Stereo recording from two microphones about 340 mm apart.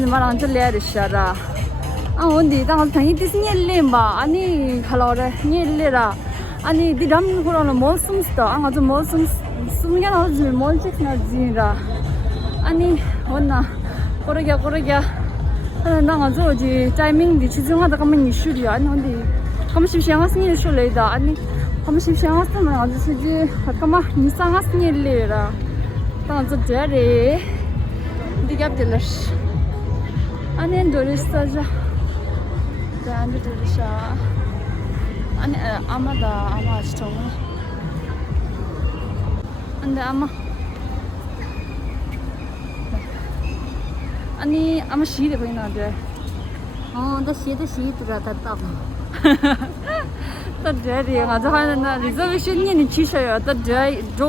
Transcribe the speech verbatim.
말랑 틀려야 되시라. 아 언니 당 당이 디스니엘레 마 아니 칼라레 니엘레라 아니 디람 코라는 모스음스다 아 아주 모스음 숨게 나오지 몰직 나지라 아니 원나 고르게 고르게 나 아주 지 타이밍 디 지중하다 가면 이슈리 아니 언니 감시시앙 하스니 쇼레다 아니 감시시앙 하스면 아주 수지 잠깐만 인상 하스니엘레라 당 아주 제레 디갑들라시 아니 도리스타자 Grande Turisha. Ani amada ama açtım. Ande ama. Ani ama şiir koyun adı. 어, 나 시도 시도라 됐다. 또 저리 가서 하는 날 리저베이션이 치셔요. 또 저희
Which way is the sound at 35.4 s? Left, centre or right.
Centre.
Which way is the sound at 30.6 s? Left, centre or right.
Centre.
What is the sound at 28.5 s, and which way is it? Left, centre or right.
A woman's voice, centre.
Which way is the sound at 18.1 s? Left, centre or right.
Centre.